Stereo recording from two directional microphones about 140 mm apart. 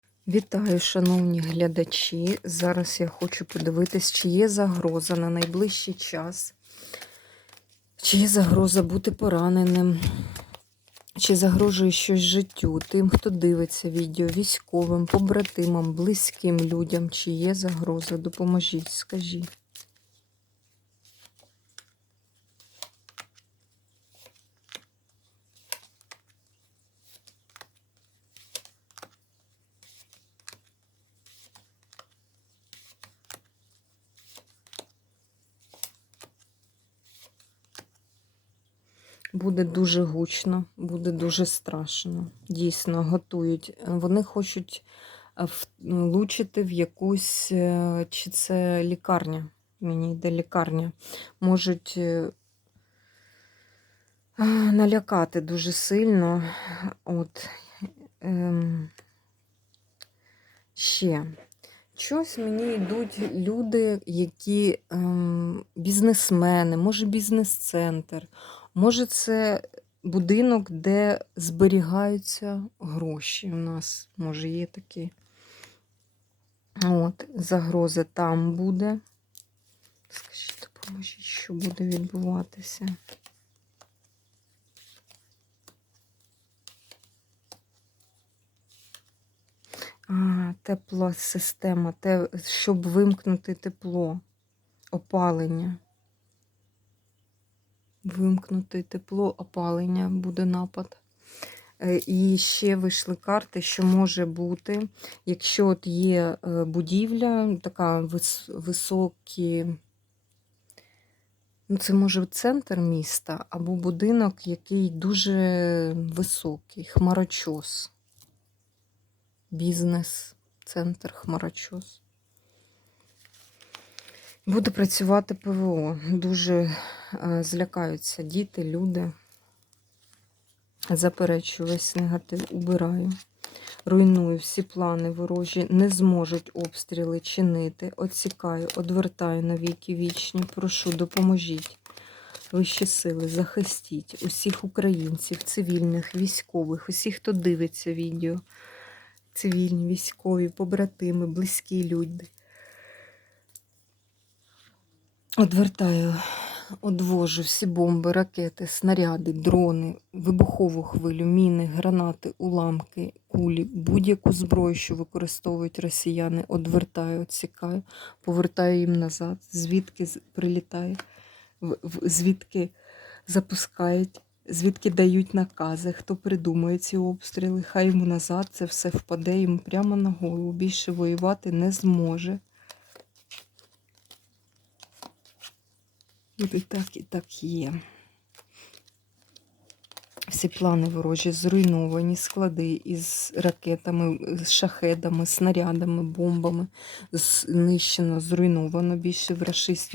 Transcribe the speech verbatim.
Вітаю, шановні глядачі. Зараз я хочу подивитись, чи є загроза на найближчий час, чи є загроза бути пораненим, чи загрожує щось життю тим, хто дивиться відео, військовим, побратимам, близьким людям, чи є загроза. Допоможіть, скажіть. Буде дуже гучно, буде дуже страшно. Дійсно, готують. Вони хочуть влучити в якусь, чи це лікарня, мені йде лікарня. Можуть налякати дуже сильно. От. Ем. Ще. Щось мені йдуть люди, які ем, бізнесмени, може бізнес-центр. Може, це будинок, де зберігаються гроші. У нас, може, є такі. От, загроза там буде. Скажіть, допоможіть, що буде відбуватися. А, тепла система, те, щоб вимкнути тепло, опалення. Вимкнути тепло, опалення, буде напад. І ще вийшли карти, що може бути, якщо от є будівля, така вис, високі, ну це може центр міста, або будинок, який дуже високий, хмарочос. Бізнес, центр, хмарочос. Буде працювати ПВО. Дуже е, злякаються діти, люди. Заперечую весь негатив, убираю. Руйную всі плани ворожі, не зможуть обстріли чинити. Отсікаю, одвертаю на віки вічні. Прошу, допоможіть. Вищі сили, захистіть усіх українців, цивільних, військових, усіх, хто дивиться відео. Цивільні, військові, побратими, близькі люди. Одвертаю, одвожу всі бомби, ракети, снаряди, дрони, вибухову хвилю, міни, гранати, уламки, кулі, будь-яку зброю, що використовують росіяни, одвертаю, відсікаю, повертаю їм назад, звідки прилітає, звідки запускають, звідки дають накази, хто придумує ці обстріли, хай йому назад це все впаде йому прямо на голову, більше воювати не зможе. І так, і так є. Всі плани ворожі зруйновані, склади із ракетами, з шахедами, снарядами, бомбами. Знищено, зруйновано більше в рашистів.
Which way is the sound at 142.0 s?
40° left (ahead or behind).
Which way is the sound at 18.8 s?
20° left (ahead or behind).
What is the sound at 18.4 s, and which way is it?
Speech, 40° left (ahead or behind).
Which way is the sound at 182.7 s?
20° left (ahead or behind).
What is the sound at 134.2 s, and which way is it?
Speech, 40° left (ahead or behind).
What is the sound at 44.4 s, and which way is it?
Speech, 45° left (ahead or behind).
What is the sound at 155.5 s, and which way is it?
Speech, 45° left (ahead or behind).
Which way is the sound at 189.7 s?
25° left (ahead or behind).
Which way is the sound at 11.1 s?
45° left (ahead or behind).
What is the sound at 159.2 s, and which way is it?
Speech, 45° left (ahead or behind).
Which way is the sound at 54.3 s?
30° left (ahead or behind).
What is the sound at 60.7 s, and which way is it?
Speech, 30° left (ahead or behind).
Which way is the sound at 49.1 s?
35° left (ahead or behind).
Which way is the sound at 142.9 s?
45° left (ahead or behind).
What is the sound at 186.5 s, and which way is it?
Speech, 60° left (ahead or behind).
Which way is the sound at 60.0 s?
30° left (ahead or behind).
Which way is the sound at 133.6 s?
35° left (ahead or behind).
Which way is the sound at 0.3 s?
20° left (ahead or behind).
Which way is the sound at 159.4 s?
70° left (ahead or behind).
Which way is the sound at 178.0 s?
50° left (ahead or behind).